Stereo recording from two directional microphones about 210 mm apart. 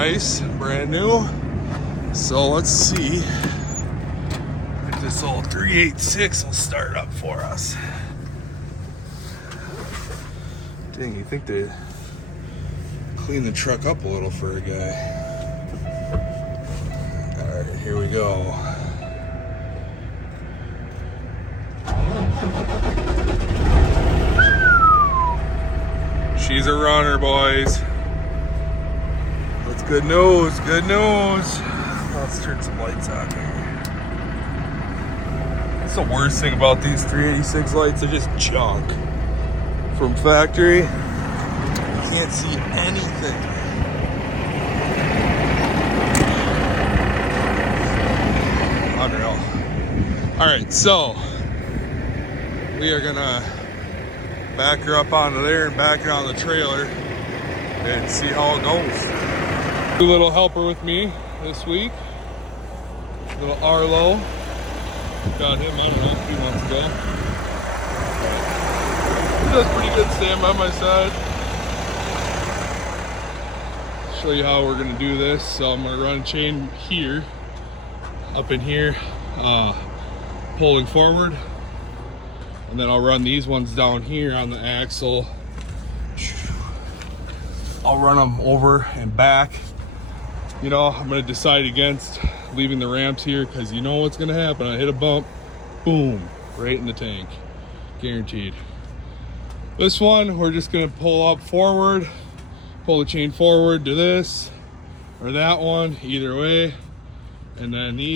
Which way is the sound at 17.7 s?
20° left (ahead or behind).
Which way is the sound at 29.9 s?
5° left (ahead or behind).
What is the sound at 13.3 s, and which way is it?
Speech, 40° left (ahead or behind).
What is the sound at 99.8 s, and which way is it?
Speech, 5° right (ahead or behind).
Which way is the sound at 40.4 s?
5° right (ahead or behind).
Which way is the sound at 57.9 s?
15° left (ahead or behind).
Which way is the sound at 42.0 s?
15° left (ahead or behind).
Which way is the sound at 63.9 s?
50° right (ahead or behind).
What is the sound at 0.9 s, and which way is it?
Speech, 15° left (ahead or behind).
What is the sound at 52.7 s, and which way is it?
Speech, 20° left (ahead or behind).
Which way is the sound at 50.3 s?
30° left (ahead or behind).